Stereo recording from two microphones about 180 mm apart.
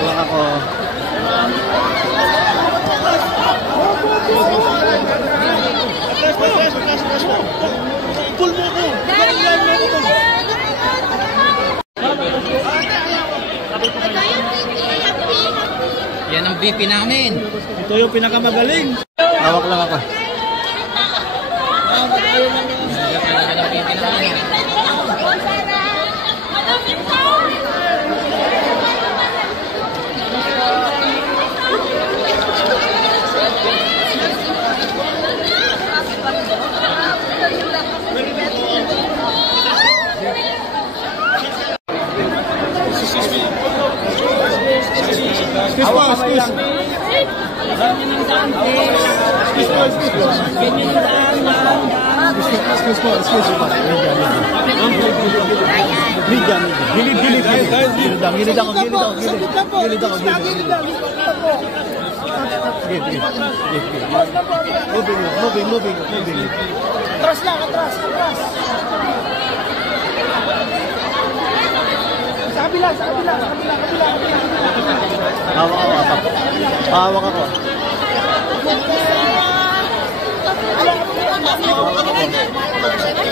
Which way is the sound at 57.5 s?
35° left (ahead or behind).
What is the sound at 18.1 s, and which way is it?
A man's voice, 75° right (ahead or behind).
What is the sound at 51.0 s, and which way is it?
Chatter, 45° right (ahead or behind).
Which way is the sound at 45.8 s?
50° right (ahead or behind).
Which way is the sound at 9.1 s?
65° right (ahead or behind).